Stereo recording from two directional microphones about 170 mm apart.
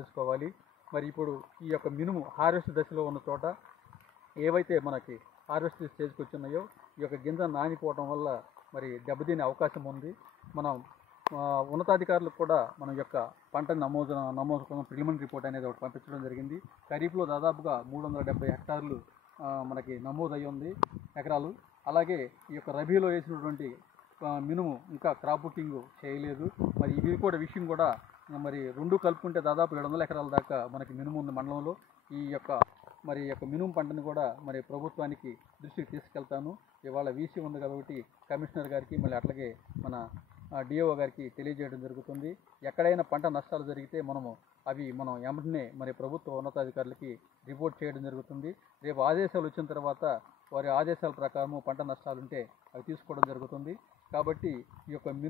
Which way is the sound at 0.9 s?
5° right (ahead or behind).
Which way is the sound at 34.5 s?
5° right (ahead or behind).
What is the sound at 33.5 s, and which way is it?
Speech, 20° right (ahead or behind).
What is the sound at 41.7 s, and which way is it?
Speech, 15° right (ahead or behind).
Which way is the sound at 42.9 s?
20° right (ahead or behind).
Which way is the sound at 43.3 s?
30° right (ahead or behind).